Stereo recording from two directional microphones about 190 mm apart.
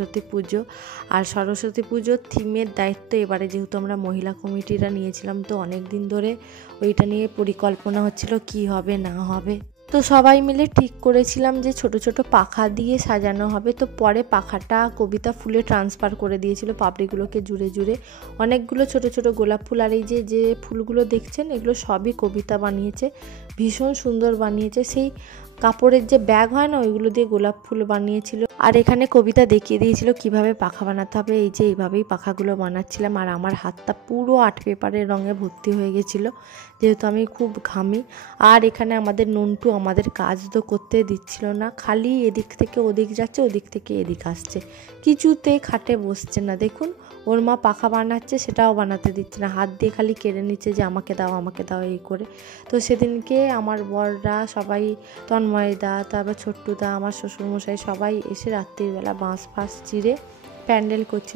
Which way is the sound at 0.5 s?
50° right (ahead or behind).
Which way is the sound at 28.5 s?
55° right (ahead or behind).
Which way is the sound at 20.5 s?
50° right (ahead or behind).